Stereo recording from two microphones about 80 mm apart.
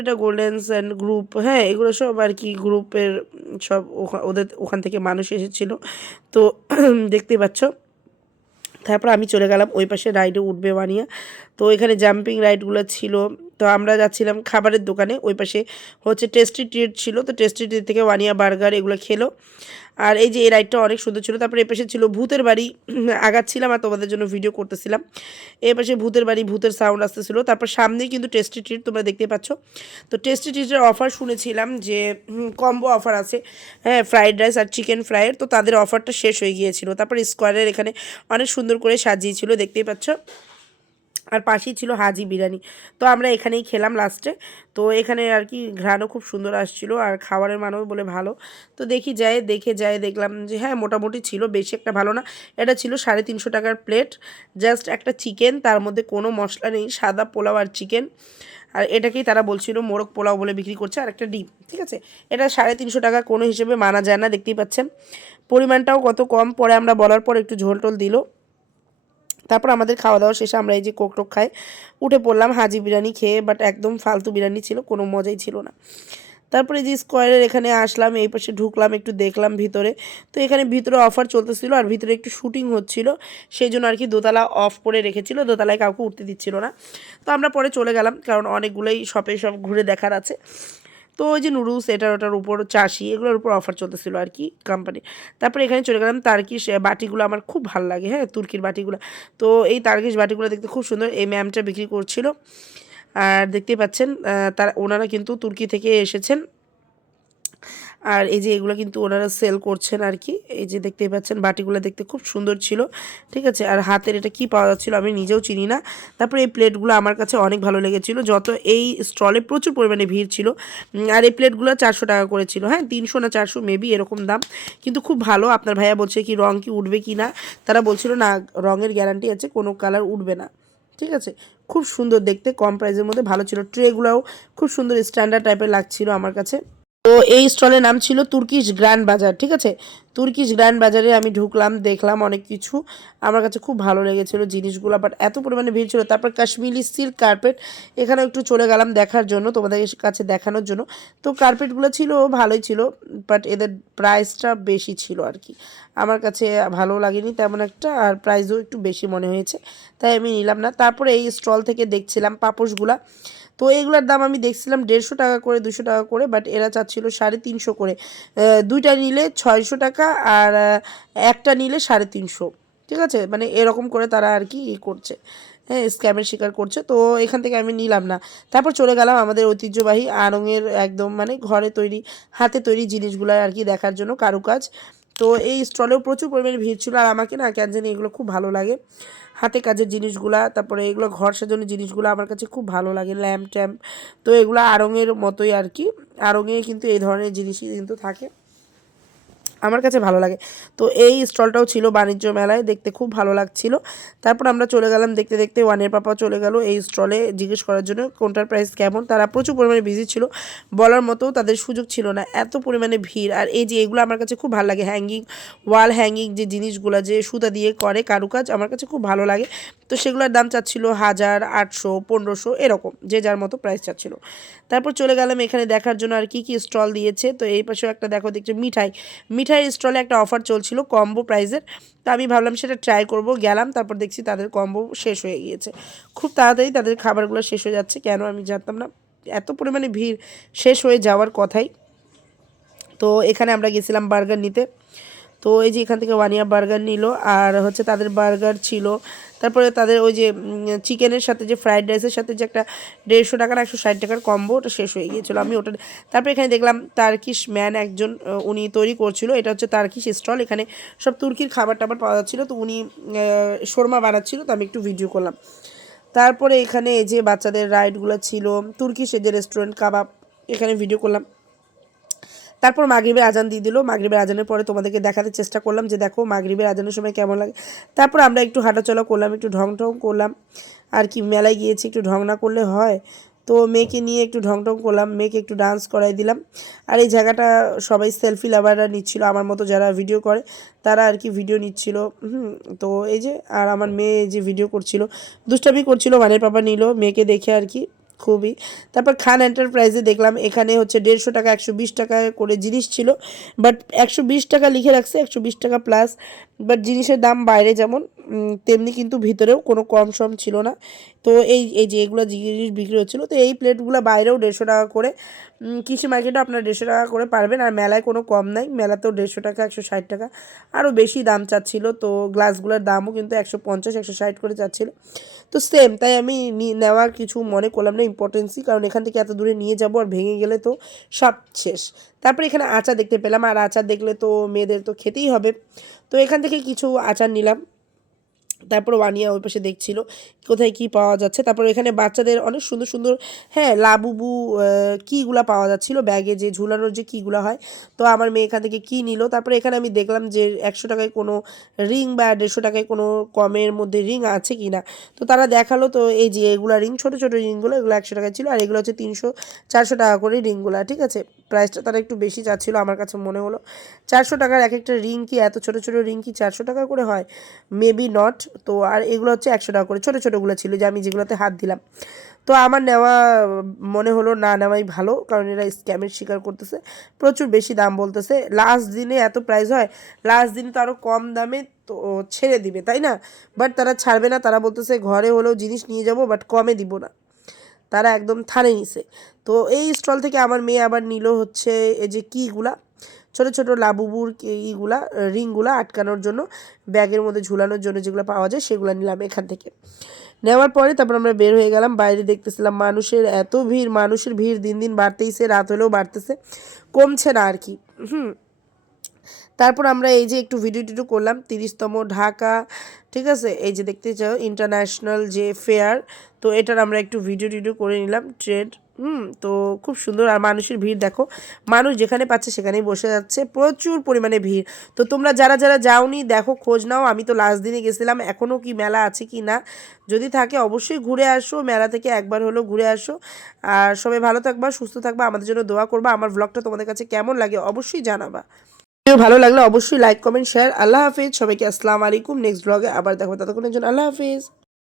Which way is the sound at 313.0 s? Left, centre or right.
Right.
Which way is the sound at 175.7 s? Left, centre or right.
Right.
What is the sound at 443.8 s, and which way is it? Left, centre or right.
Speech, right.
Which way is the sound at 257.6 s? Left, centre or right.
Centre.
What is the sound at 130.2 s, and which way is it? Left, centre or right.
Speech, right.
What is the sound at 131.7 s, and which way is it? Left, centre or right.
Speech, right.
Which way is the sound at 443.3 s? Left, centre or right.
Right.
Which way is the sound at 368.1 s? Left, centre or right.
Right.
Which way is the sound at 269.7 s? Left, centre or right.
Right.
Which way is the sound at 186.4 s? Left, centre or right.
Right.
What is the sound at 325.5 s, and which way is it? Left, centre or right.
A woman's voice, right.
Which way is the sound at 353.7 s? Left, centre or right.
Right.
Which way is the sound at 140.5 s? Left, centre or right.
Right.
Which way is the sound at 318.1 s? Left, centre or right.
Right.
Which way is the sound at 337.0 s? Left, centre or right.
Right.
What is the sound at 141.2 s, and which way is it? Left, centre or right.
Speech, right.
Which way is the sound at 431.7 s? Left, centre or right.
Right.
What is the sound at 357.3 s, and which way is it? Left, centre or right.
Speech, right.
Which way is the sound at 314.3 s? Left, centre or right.
Right.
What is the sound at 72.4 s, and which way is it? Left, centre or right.
Speech, right.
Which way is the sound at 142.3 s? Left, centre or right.
Right.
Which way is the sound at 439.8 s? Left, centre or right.
Right.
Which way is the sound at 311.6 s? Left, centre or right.
Right.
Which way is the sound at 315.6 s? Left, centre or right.
Centre.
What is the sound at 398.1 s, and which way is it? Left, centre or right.
Speech, right.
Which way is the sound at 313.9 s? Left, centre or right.
Right.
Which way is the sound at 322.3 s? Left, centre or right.
Right.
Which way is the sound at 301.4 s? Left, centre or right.
Right.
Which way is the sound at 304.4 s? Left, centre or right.
Right.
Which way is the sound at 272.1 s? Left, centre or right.
Right.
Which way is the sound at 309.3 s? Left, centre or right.
Right.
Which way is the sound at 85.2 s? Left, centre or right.
Centre.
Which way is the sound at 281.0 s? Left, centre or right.
Right.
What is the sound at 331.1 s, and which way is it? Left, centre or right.
A woman's voice, right.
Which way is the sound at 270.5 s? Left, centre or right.
Right.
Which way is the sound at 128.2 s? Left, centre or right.
Right.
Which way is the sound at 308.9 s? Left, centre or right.
Right.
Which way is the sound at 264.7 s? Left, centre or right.
Right.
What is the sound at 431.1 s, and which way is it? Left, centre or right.
Speech, right.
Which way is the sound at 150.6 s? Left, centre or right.
Right.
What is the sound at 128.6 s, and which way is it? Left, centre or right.
Speech, right.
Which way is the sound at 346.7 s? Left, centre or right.
Right.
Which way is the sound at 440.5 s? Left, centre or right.
Right.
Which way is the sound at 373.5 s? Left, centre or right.
Right.